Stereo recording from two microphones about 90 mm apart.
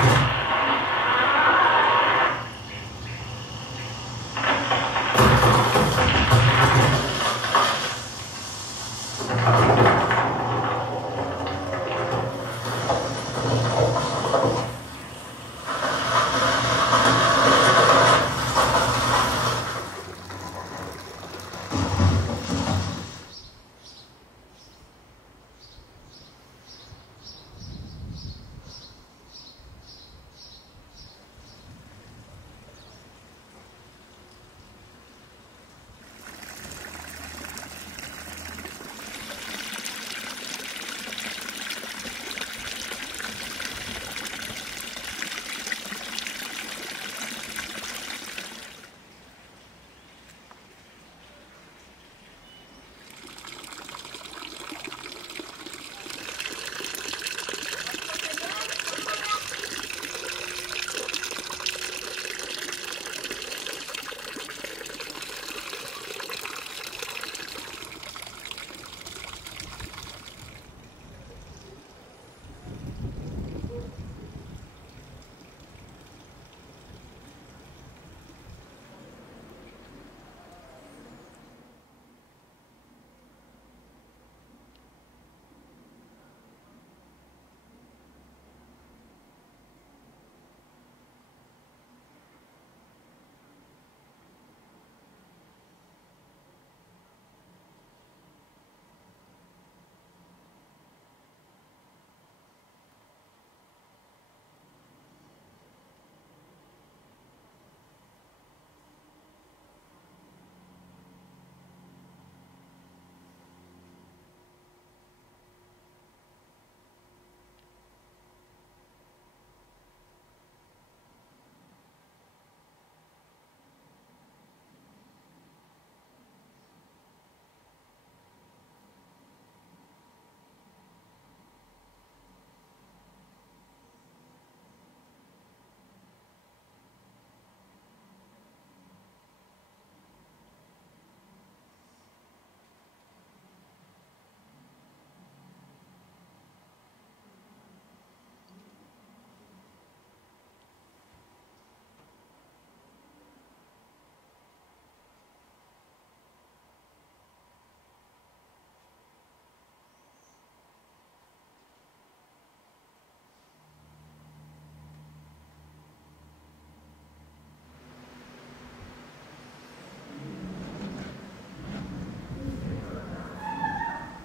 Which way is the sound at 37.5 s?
35° right (ahead or behind).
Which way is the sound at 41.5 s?
10° left (ahead or behind).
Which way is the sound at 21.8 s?
30° left (ahead or behind).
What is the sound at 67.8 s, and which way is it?
Water, 20° right (ahead or behind).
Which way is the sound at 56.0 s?
5° right (ahead or behind).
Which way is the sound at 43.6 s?
Centre (ahead or behind).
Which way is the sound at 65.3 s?
5° left (ahead or behind).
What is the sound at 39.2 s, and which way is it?
Trickle, centre (ahead or behind).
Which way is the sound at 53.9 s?
10° right (ahead or behind).